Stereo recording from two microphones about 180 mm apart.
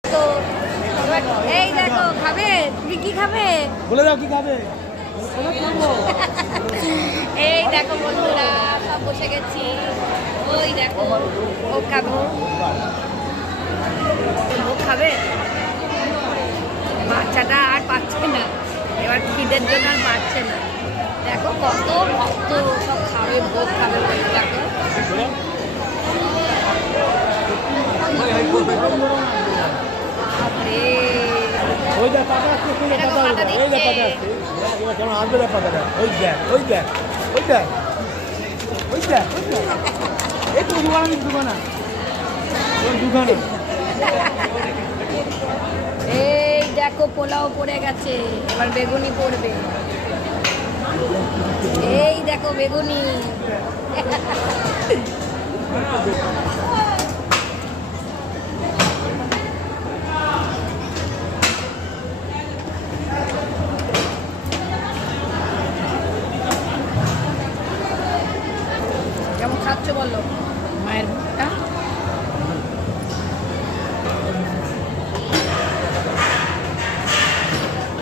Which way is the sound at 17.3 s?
10° left (ahead or behind).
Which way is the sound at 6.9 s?
5° left (ahead or behind).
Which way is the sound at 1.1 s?
5° left (ahead or behind).